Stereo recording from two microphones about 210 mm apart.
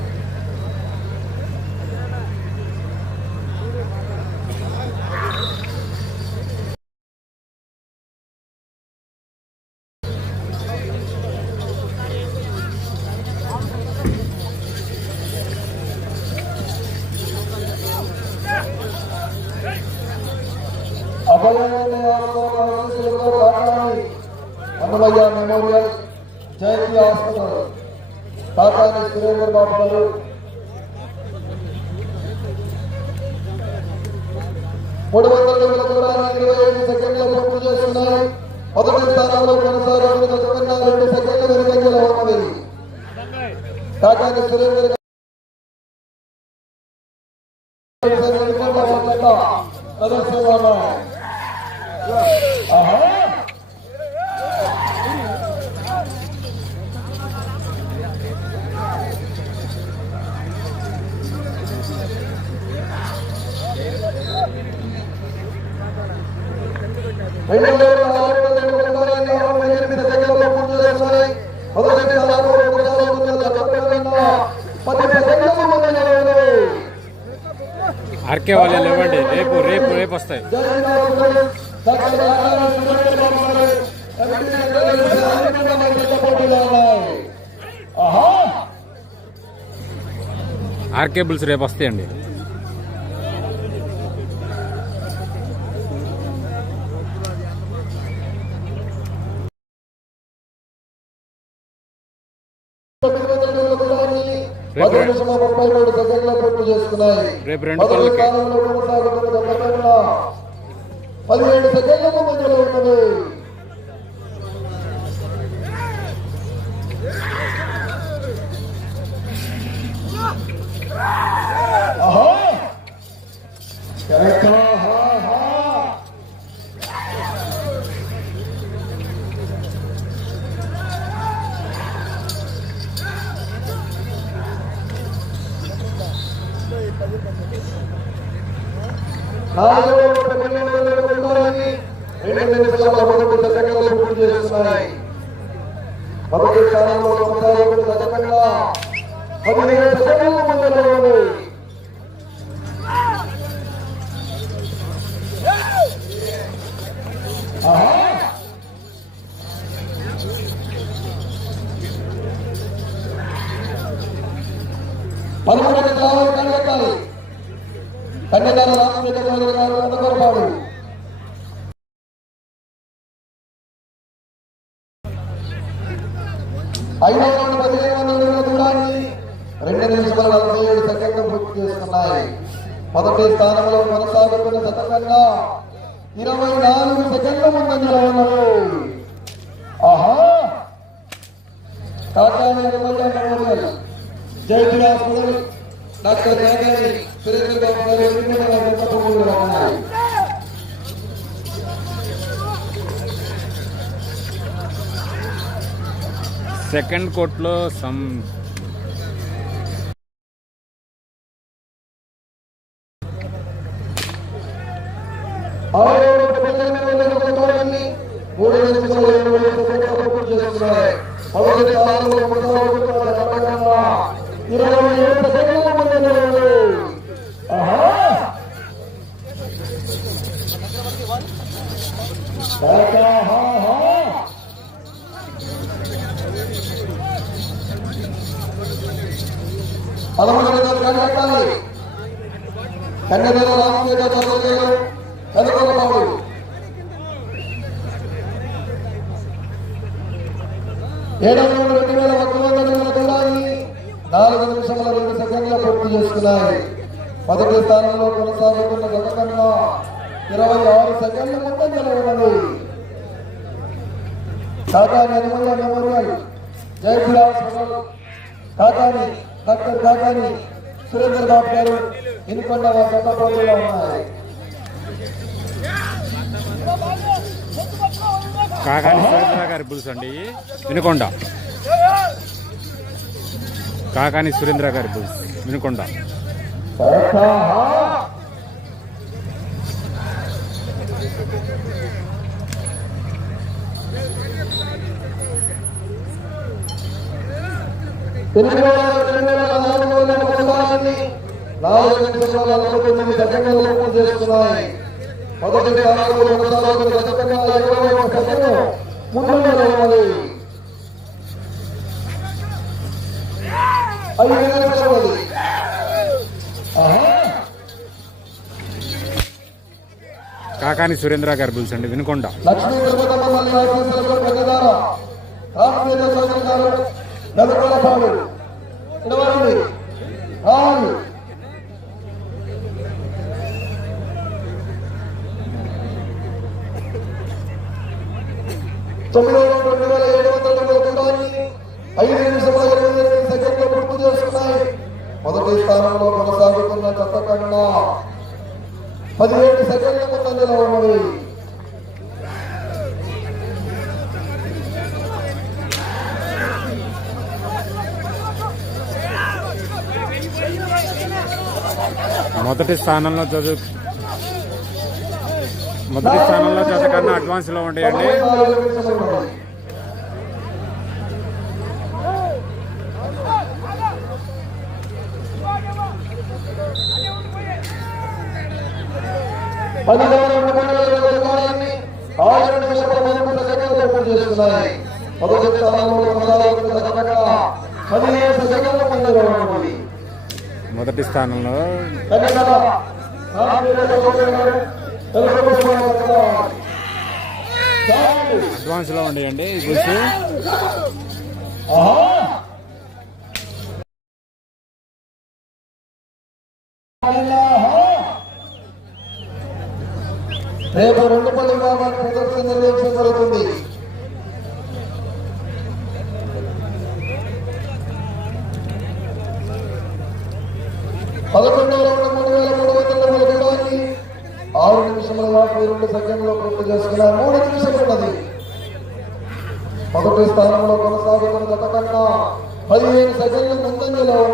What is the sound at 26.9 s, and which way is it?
Speech, 20° left (ahead or behind).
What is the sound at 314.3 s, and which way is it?
A man's voice, 15° right (ahead or behind).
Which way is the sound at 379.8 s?
Centre (ahead or behind).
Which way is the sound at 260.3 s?
20° left (ahead or behind).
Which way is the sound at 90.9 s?
Centre (ahead or behind).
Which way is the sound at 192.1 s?
25° left (ahead or behind).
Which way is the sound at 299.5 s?
5° right (ahead or behind).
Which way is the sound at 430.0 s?
20° left (ahead or behind).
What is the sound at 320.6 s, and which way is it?
A man's voice, 10° left (ahead or behind).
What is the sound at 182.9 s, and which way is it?
A man's voice, 20° left (ahead or behind).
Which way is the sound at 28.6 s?
20° left (ahead or behind).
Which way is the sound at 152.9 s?
5° left (ahead or behind).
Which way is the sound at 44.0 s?
20° left (ahead or behind).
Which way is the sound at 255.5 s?
20° left (ahead or behind).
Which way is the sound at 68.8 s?
Centre (ahead or behind).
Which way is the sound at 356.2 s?
Centre (ahead or behind).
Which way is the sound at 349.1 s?
20° left (ahead or behind).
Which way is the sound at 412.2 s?
15° left (ahead or behind).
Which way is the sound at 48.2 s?
15° left (ahead or behind).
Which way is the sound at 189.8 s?
20° left (ahead or behind).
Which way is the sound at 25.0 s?
20° left (ahead or behind).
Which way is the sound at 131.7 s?
Centre (ahead or behind).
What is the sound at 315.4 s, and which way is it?
Music, 5° right (ahead or behind).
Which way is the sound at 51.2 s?
15° left (ahead or behind).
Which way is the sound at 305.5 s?
5° right (ahead or behind).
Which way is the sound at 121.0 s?
5° left (ahead or behind).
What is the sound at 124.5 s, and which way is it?
Chant, 55° left (ahead or behind).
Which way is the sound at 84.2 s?
50° left (ahead or behind).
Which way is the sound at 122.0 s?
40° left (ahead or behind).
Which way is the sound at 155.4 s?
20° right (ahead or behind).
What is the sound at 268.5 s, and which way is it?
A man's voice, 15° left (ahead or behind).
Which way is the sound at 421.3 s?
20° left (ahead or behind).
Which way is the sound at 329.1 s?
20° left (ahead or behind).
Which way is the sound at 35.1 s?
20° left (ahead or behind).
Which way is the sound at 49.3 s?
25° left (ahead or behind).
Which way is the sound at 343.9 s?
20° left (ahead or behind).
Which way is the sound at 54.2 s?
5° right (ahead or behind).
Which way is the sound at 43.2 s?
40° left (ahead or behind).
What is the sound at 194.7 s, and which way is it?
Speech, 35° left (ahead or behind).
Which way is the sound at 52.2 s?
25° left (ahead or behind).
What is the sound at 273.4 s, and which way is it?
A man's voice, 50° left (ahead or behind).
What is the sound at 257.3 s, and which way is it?
Speech, 20° left (ahead or behind).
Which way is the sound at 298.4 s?
Centre (ahead or behind).